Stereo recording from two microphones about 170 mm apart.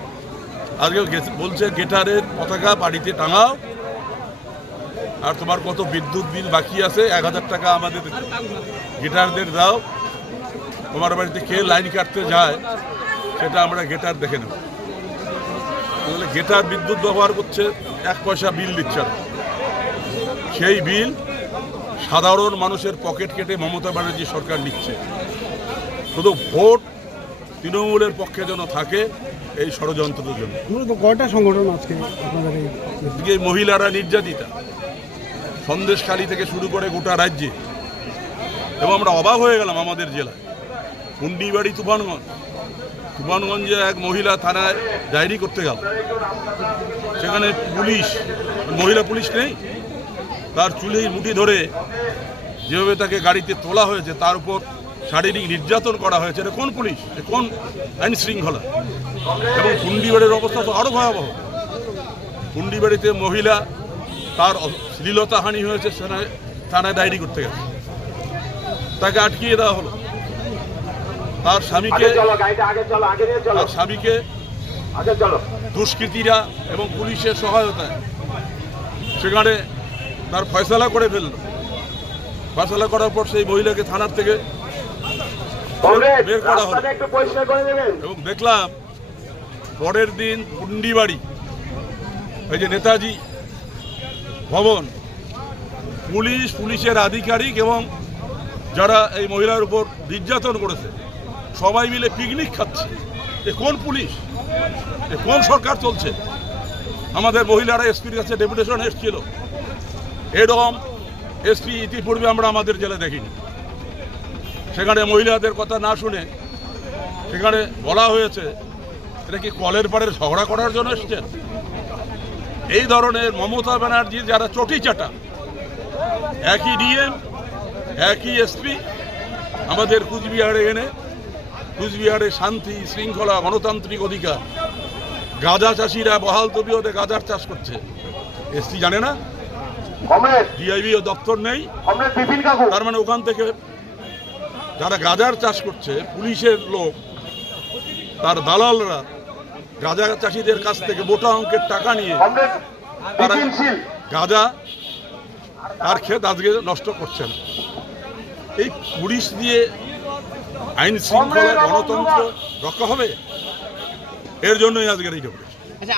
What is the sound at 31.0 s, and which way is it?
Speech, 55° left (ahead or behind).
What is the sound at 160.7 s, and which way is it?
A man's voice, centre (ahead or behind).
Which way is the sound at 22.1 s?
5° right (ahead or behind).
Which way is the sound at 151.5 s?
10° right (ahead or behind).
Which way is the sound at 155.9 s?
10° right (ahead or behind).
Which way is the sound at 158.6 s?
10° right (ahead or behind).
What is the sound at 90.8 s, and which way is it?
Speech, 5° right (ahead or behind).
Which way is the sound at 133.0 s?
5° left (ahead or behind).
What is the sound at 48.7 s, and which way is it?
Speech, 5° right (ahead or behind).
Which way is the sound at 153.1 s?
5° left (ahead or behind).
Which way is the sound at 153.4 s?
15° left (ahead or behind).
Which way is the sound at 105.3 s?
15° right (ahead or behind).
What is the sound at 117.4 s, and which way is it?
A man's voice, 5° right (ahead or behind).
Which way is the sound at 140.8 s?
10° right (ahead or behind).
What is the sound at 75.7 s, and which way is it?
Speech, centre (ahead or behind).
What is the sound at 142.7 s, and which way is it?
A man's voice, 10° right (ahead or behind).